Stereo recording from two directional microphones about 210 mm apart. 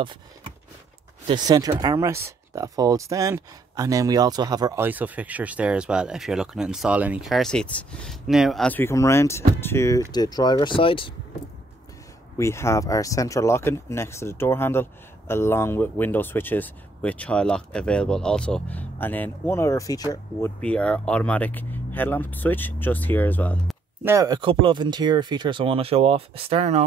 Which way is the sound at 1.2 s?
20° right (ahead or behind).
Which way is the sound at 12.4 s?
15° left (ahead or behind).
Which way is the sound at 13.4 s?
10° left (ahead or behind).